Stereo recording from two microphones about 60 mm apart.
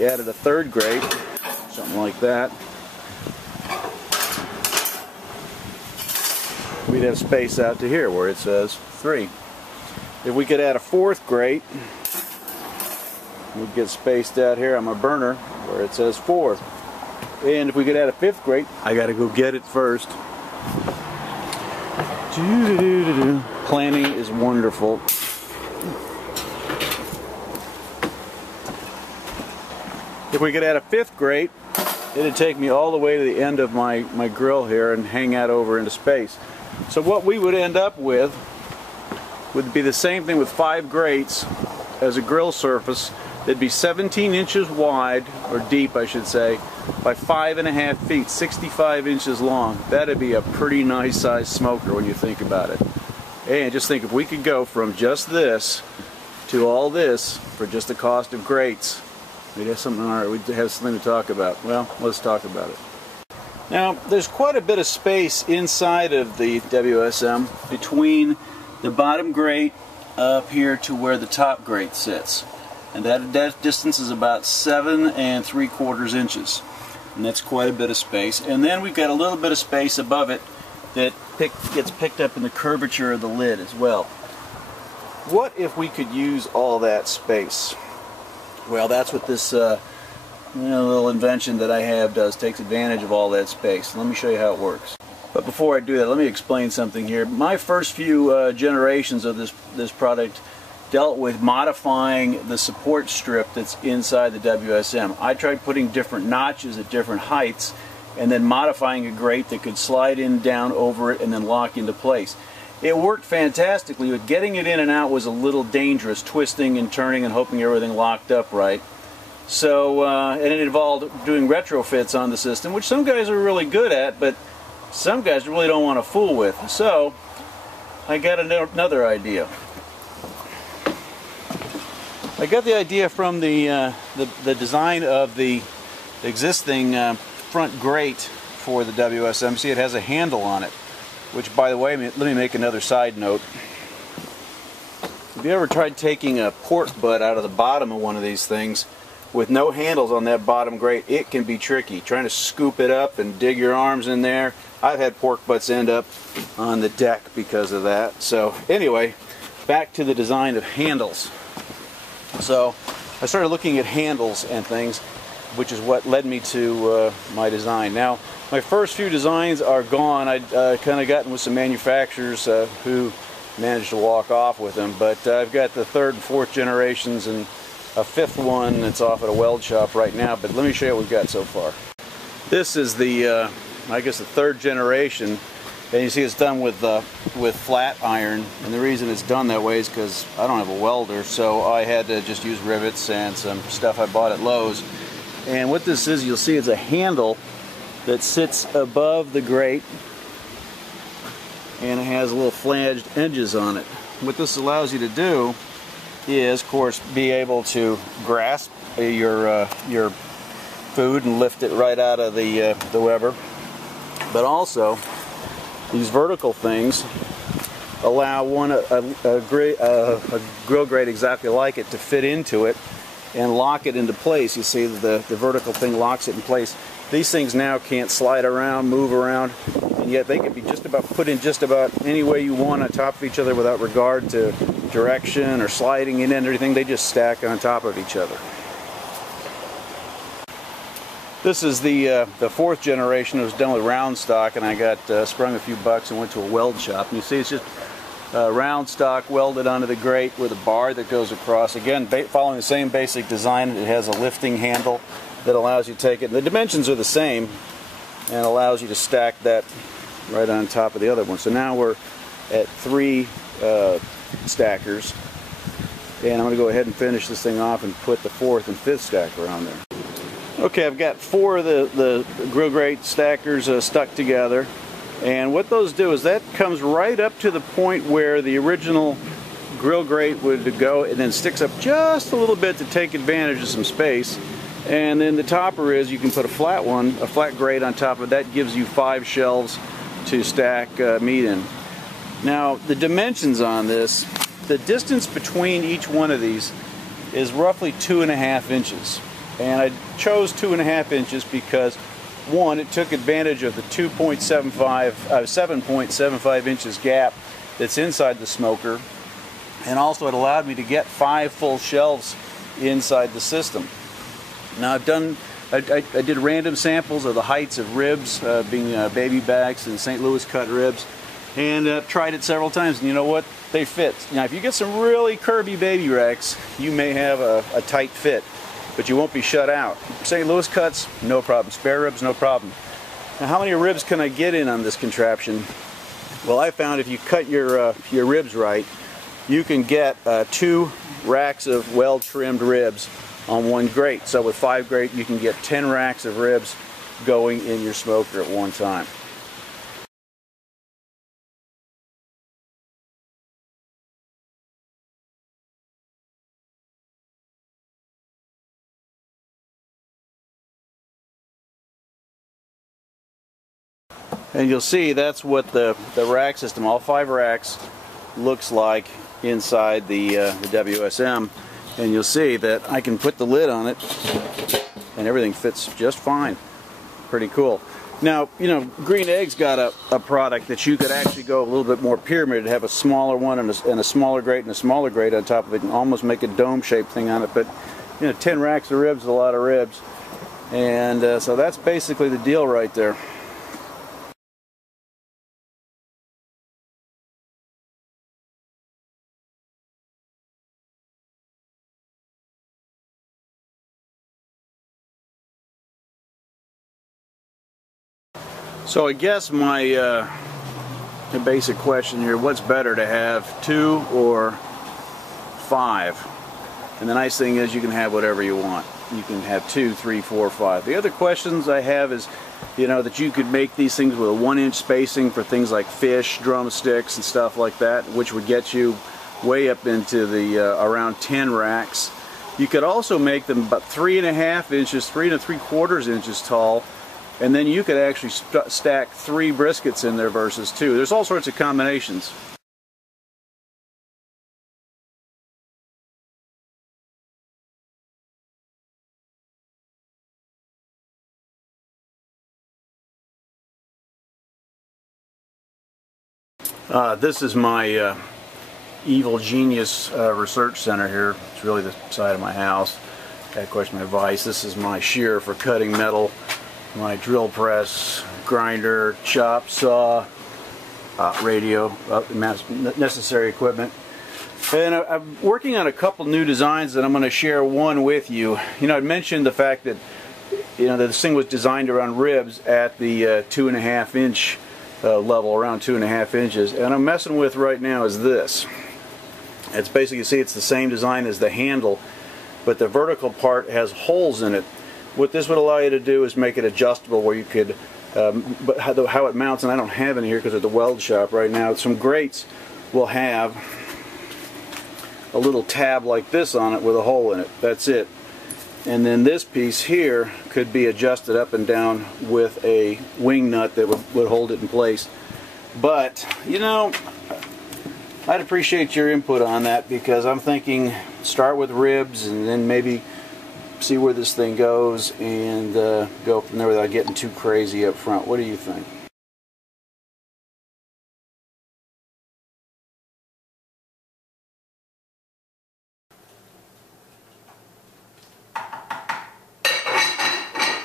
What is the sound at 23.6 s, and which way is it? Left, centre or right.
Speech, centre.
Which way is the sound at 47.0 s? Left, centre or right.
Centre.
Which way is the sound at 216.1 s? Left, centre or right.
Centre.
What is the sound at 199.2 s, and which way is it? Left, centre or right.
Speech, centre.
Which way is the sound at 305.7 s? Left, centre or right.
Centre.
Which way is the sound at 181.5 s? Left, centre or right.
Left.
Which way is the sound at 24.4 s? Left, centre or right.
Centre.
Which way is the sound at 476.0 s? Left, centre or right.
Centre.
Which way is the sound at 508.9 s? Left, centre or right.
Centre.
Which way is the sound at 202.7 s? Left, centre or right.
Right.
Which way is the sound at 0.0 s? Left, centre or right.
Centre.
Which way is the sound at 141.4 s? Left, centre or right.
Centre.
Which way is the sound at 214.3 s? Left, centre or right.
Centre.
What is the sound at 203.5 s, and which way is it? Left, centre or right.
Speech, centre.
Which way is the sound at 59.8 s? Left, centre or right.
Centre.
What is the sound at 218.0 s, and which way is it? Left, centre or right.
Speech, centre.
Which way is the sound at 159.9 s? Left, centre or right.
Centre.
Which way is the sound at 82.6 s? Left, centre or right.
Centre.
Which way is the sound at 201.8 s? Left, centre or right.
Centre.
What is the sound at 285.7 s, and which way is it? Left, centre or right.
Speech, centre.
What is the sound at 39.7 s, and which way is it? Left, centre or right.
Speech, centre.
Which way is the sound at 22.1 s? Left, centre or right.
Centre.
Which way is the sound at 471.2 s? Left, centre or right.
Centre.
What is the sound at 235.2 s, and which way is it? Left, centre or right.
Speech, centre.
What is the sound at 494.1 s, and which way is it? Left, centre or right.
Speech, centre.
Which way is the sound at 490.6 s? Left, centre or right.
Centre.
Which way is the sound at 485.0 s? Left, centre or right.
Centre.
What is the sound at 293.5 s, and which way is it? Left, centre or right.
Speech, centre.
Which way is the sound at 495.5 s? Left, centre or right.
Centre.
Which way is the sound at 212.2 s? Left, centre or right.
Centre.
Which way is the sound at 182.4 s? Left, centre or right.
Centre.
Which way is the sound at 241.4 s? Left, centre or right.
Centre.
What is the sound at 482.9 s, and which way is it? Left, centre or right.
Speech, right.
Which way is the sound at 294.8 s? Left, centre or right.
Centre.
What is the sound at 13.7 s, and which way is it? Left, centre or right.
Speech, centre.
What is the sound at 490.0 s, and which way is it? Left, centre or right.
Speech, centre.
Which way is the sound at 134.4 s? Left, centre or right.
Centre.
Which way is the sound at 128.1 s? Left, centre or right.
Centre.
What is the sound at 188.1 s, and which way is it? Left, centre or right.
Speech, centre.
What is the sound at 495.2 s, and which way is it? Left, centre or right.
Speech, centre.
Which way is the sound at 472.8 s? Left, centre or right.
Right.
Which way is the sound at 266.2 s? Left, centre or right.
Centre.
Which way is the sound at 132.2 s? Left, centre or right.
Centre.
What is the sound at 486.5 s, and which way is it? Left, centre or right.
Speech, right.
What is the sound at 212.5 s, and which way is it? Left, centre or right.
Speech, centre.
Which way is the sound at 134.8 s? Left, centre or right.
Centre.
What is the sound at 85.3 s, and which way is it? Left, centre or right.
Speech, centre.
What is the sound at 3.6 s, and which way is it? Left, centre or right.
Mechanisms, centre.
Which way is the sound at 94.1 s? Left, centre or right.
Centre.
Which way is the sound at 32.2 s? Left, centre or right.
Centre.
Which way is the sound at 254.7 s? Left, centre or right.
Centre.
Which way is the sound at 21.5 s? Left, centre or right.
Centre.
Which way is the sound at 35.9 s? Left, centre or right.
Centre.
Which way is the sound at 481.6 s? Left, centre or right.
Centre.